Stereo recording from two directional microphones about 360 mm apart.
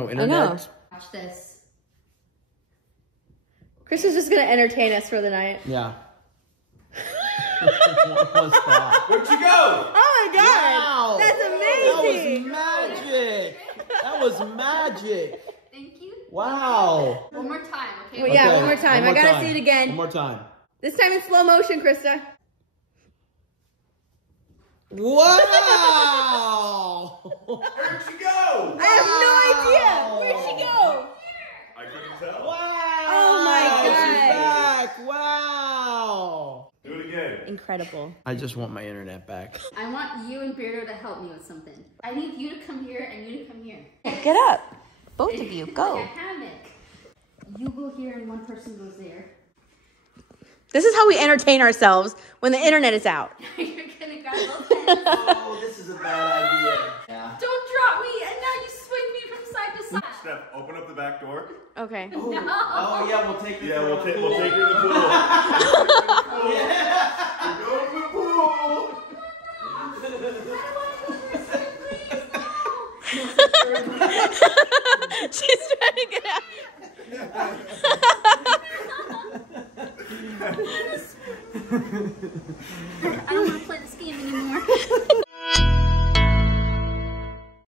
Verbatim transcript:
Internet. I know. Watch this. Chris is just gonna entertain us for the night. Yeah. What was that? Where'd you go? Oh my god! Wow. That's amazing! That was magic! That was magic! Thank you. Wow. One more time, okay? Well, yeah, okay. one more time. One more I gotta time. see it again. One more time. This time in slow motion, Krista. Wow! Where'd she go? I have wow. no idea. Where'd she go? I couldn't tell. Wow! Oh my god! She's back! Wow! Do it again. Incredible. I just want my internet back. I want you and Beardo to help me with something. I need you to come here and you to come here. Get up. Both of you, go. Like a hammock. You go here and one person goes there. This is how we entertain ourselves when the internet is out. You're gonna grab both ends. Oh, this is a bad idea. Yeah. Don't drop me, and now you swing me from side to side. Steph, open up the back door. Okay. Oh, no. oh yeah, we'll take. Yeah, we'll, ta we'll take her to the pool. Yeah. We're going to the pool. I don't want to go this way, please. She's trying to get out. I don't want to play this game anymore.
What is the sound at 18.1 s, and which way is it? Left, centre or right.
A woman's voice, right.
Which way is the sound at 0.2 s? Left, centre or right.
Centre.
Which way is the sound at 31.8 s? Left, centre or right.
Centre.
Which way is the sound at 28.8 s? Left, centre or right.
Centre.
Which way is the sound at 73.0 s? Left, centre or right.
Centre.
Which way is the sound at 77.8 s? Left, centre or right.
Centre.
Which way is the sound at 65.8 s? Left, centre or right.
Centre.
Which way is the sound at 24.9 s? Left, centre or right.
Centre.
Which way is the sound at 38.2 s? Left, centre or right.
Centre.